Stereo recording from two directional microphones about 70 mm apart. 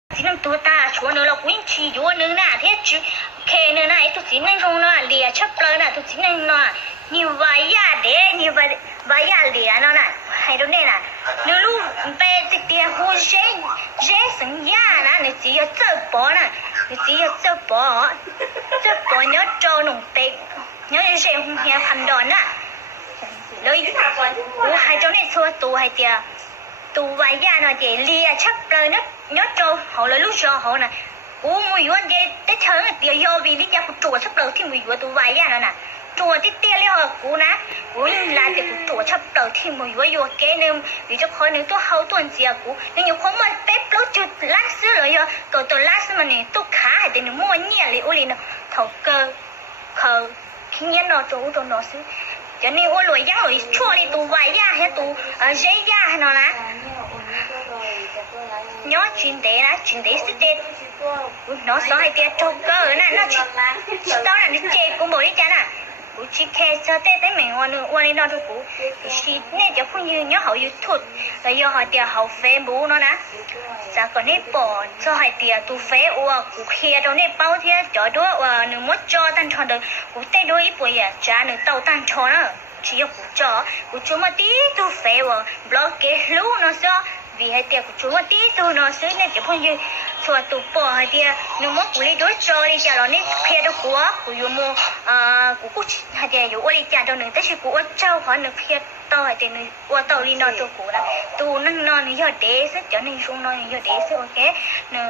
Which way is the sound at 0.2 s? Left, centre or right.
Right.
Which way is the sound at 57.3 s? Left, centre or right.
Right.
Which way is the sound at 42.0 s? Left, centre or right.
Right.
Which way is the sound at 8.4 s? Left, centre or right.
Right.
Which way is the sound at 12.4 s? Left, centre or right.
Right.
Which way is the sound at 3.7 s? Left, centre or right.
Centre.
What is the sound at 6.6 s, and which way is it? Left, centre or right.
A man's voice, centre.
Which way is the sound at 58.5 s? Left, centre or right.
Right.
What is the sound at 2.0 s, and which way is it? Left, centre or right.
A woman's voice, centre.